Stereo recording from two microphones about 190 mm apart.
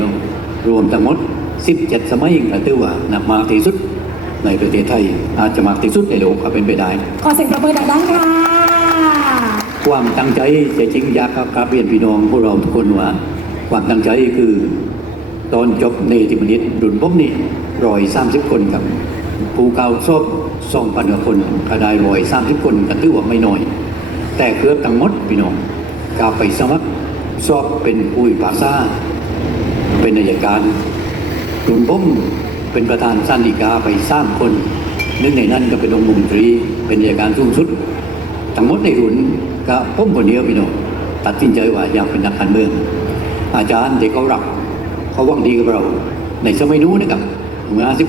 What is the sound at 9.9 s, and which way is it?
A man's voice, 35° right (ahead or behind).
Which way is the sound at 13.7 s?
40° right (ahead or behind).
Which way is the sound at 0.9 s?
35° right (ahead or behind).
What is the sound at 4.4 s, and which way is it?
A man's voice, 35° right (ahead or behind).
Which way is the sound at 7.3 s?
35° right (ahead or behind).